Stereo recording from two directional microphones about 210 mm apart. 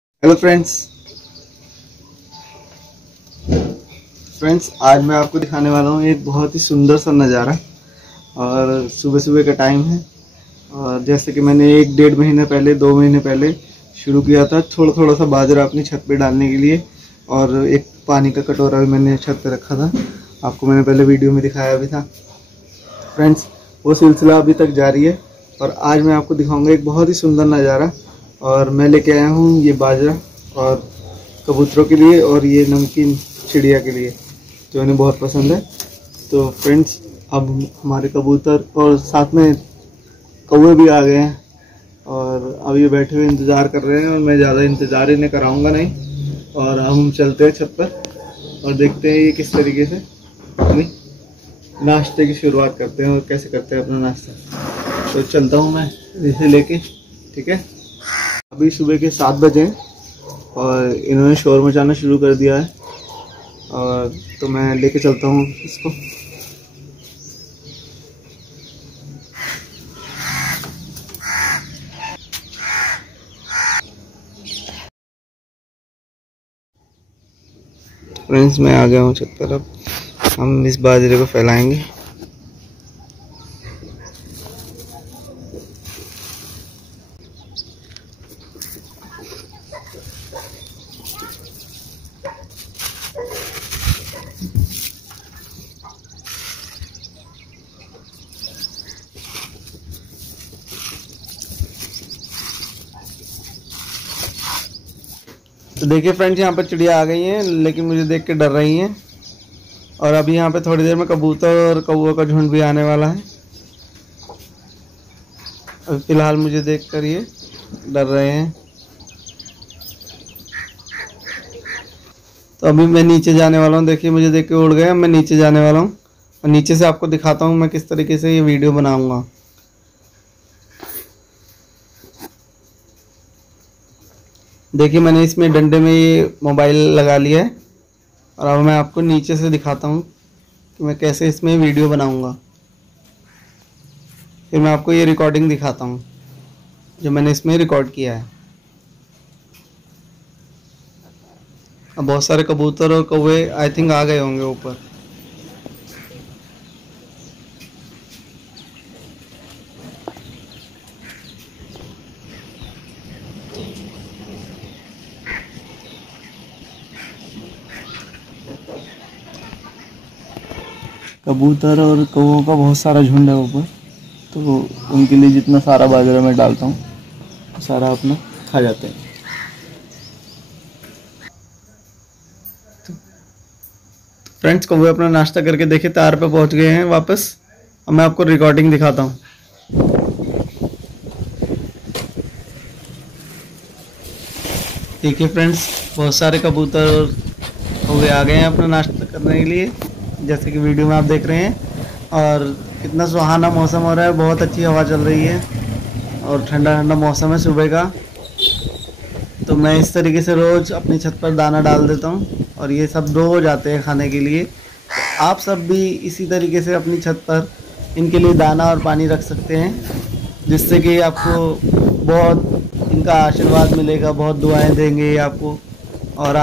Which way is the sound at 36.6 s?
5° right (ahead or behind).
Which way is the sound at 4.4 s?
Centre (ahead or behind).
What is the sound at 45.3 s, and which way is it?
Speech, 45° right (ahead or behind).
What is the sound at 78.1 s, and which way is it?
Speech, 5° right (ahead or behind).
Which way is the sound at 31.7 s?
5° right (ahead or behind).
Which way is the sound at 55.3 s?
50° right (ahead or behind).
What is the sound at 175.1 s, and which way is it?
Speech, 20° right (ahead or behind).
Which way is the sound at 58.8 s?
5° right (ahead or behind).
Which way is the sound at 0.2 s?
5° right (ahead or behind).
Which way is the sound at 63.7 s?
15° right (ahead or behind).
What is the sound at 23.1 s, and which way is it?
Speech, 5° right (ahead or behind).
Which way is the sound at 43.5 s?
45° right (ahead or behind).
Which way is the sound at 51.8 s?
40° right (ahead or behind).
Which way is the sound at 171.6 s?
15° right (ahead or behind).